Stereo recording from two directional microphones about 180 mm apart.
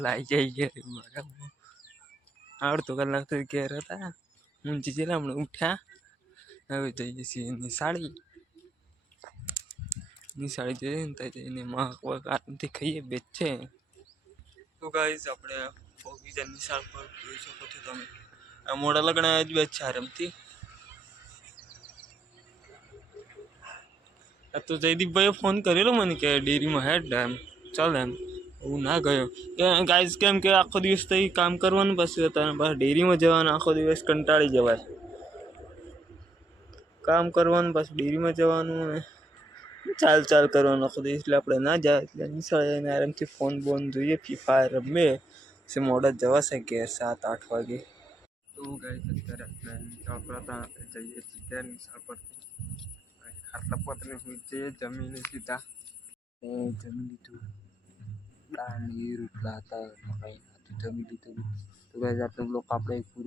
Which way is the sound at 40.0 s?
20° right (ahead or behind).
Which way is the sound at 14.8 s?
10° right (ahead or behind).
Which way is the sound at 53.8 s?
10° left (ahead or behind).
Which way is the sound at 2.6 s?
5° left (ahead or behind).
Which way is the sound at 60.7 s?
70° left (ahead or behind).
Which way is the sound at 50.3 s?
Centre (ahead or behind).